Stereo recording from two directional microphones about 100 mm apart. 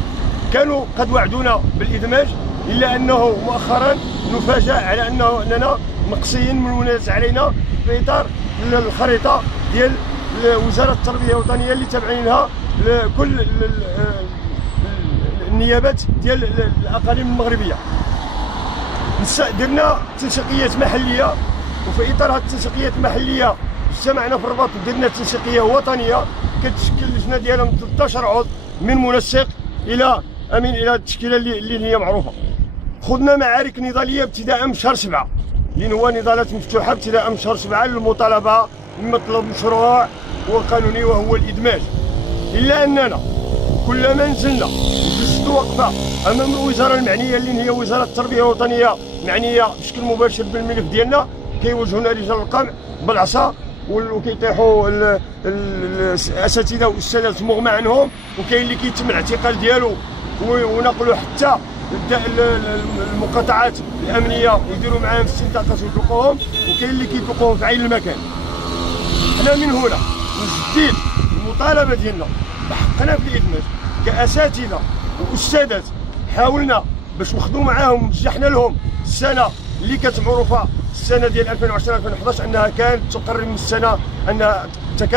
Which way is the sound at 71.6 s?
20° left (ahead or behind).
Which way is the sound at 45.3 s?
25° left (ahead or behind).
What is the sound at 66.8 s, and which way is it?
Speech, 20° left (ahead or behind).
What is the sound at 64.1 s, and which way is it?
Speech, 15° left (ahead or behind).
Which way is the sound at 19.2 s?
20° left (ahead or behind).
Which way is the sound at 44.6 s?
60° left (ahead or behind).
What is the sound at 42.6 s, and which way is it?
Speech, 15° left (ahead or behind).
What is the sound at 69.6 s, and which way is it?
Speech, 35° left (ahead or behind).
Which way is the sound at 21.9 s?
25° left (ahead or behind).